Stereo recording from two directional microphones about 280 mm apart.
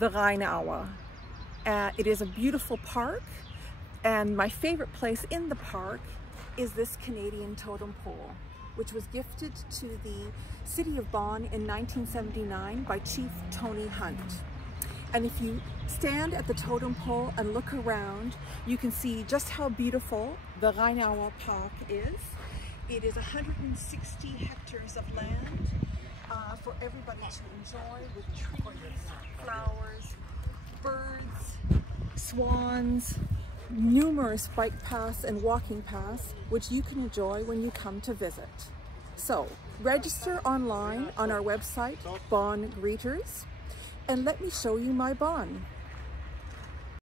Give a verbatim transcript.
the Rheinaue. Uh, it is a beautiful park, and my favorite place in the park is this Canadian totem pole, which was gifted to the city of Bonn in nineteen seventy-nine by Chief Tony Hunt. And if you stand at the totem pole and look around, you can see just how beautiful the Rheinaue Park is. It is one hundred sixty hectares of land uh, for everybody to enjoy, with trees, flowers, birds, swans, numerous bike paths and walking paths, which you can enjoy when you come to visit. So register online on our website, Bonn Greeters, and let me show you my Bonn.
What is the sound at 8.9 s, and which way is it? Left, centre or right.
Speech, centre.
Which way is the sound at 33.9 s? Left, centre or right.
Centre.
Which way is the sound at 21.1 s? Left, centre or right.
Left.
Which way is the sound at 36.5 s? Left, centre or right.
Centre.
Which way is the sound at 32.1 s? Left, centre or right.
Right.